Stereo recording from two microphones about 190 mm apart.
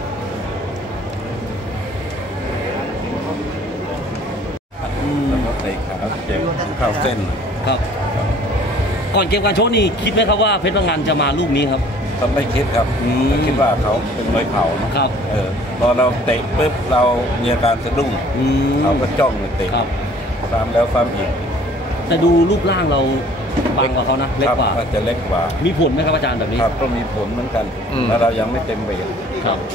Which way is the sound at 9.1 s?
60° left (ahead or behind).